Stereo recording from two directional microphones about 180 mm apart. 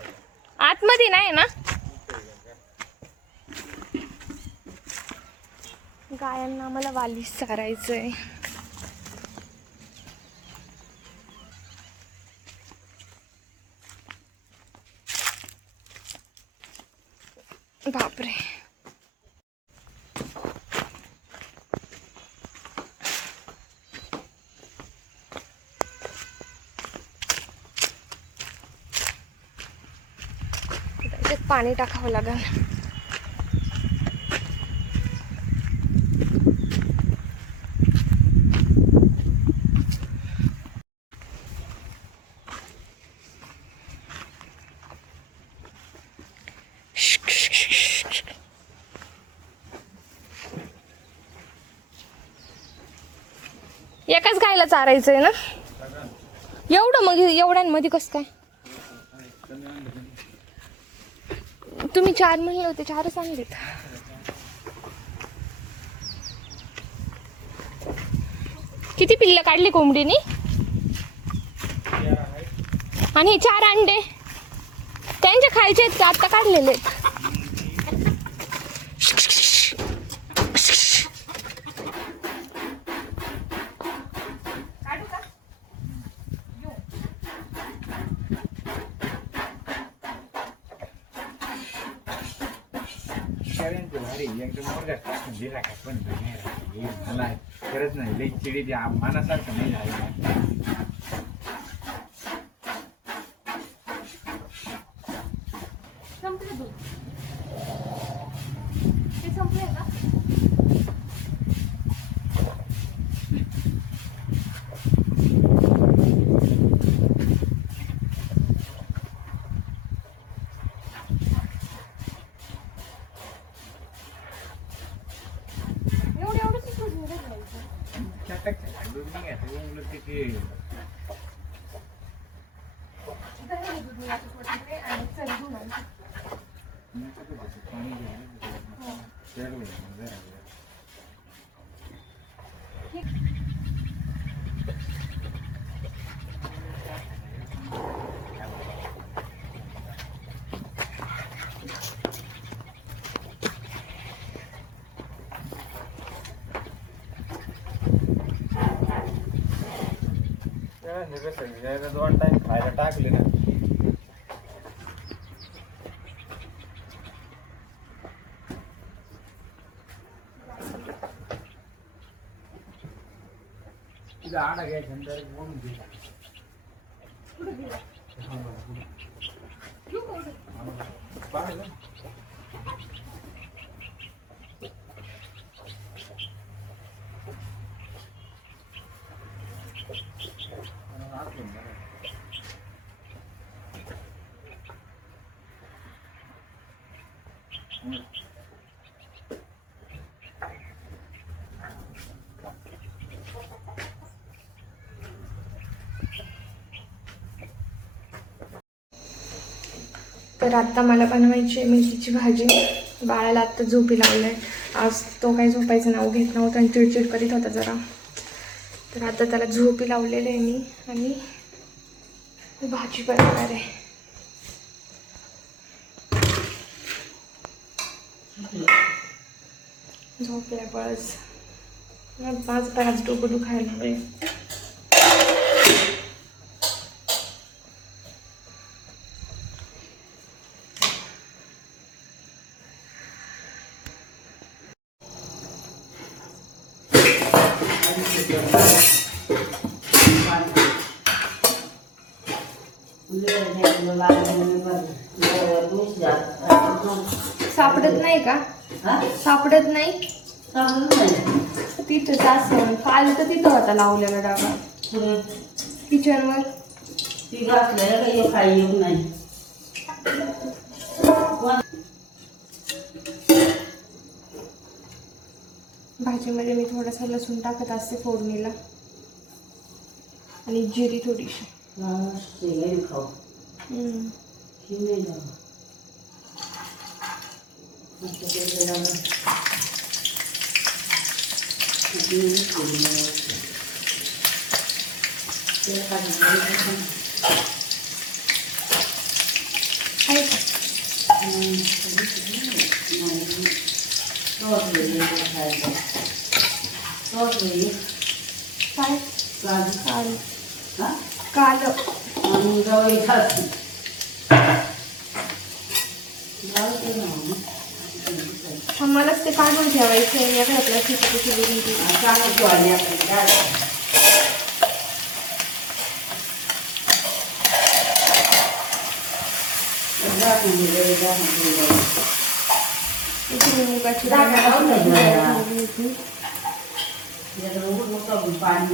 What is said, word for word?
आतमध्ये नाही ना गायांना आम्हाला वालीस चारायचंय. बापरे पाणी टाकावं लागेल. एकाच गायला चारायचंय ना एवढं, मग एवढ्यांमध्ये कसं काय? तुम्ही चार म्हणले होते, चारच आणलेत. किती पिल्ल काढली कोंबडीनी? आणि चार अंडे त्यांचे खायचे आहेत का आता काढलेले? पण मला खरंच नाही लई चिडी द्या मनासारखं नाही झालं. संपलं दूध ते संपलंय का? दोन टाइम खायला टाकले ना आडा घ्यायचं बोलून तर आत्ता मला बनवायची आहे मेथीची भाजी. बाळाला आत्ता झोपी लावलं आहे. आज तो काही झोपायचं नाव घेत नव्हता आणि चिडचिड करीत होता जरा. तर आता त्याला झोपी लावलेलं आहे मी आणि भाजी बनवणार आहे. झोपल्या बस पाच पाच डोकं दुखायला लागले. सापडत नाही का? सापडत नाही तिथं असं काल तर तिथं होता लावलेला डाबा किचनवर. ती घातलेलं काही येत नाही. भाजीमध्ये मी थोडासा लसूण टाकत असते फोडणीला आणि जिरी थोडीशी. काल मलाच ते काढून ठेवायचं आहे. या घरातल्या मुगाची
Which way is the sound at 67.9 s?
55° left (ahead or behind).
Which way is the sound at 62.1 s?
30° left (ahead or behind).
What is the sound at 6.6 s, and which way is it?
Speech, centre (ahead or behind).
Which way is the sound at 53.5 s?
10° right (ahead or behind).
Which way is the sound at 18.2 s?
10° left (ahead or behind).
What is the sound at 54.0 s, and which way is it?
Speech, 10° left (ahead or behind).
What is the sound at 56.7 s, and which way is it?
Speech, 35° left (ahead or behind).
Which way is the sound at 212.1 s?
20° left (ahead or behind).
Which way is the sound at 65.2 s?
20° right (ahead or behind).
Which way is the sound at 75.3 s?
25° left (ahead or behind).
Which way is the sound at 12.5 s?
Centre (ahead or behind).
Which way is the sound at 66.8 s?
Centre (ahead or behind).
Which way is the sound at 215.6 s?
10° left (ahead or behind).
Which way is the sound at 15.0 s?
Centre (ahead or behind).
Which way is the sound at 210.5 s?
15° left (ahead or behind).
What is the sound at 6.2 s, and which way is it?
Speech, 10° left (ahead or behind).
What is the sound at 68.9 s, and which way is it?
Speech, 30° left (ahead or behind).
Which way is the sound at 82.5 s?
Centre (ahead or behind).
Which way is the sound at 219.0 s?
15° left (ahead or behind).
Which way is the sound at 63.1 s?
10° left (ahead or behind).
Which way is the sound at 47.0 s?
Centre (ahead or behind).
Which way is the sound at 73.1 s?
30° left (ahead or behind).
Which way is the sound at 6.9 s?
15° left (ahead or behind).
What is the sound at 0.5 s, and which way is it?
Speech, 5° left (ahead or behind).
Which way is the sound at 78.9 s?
20° left (ahead or behind).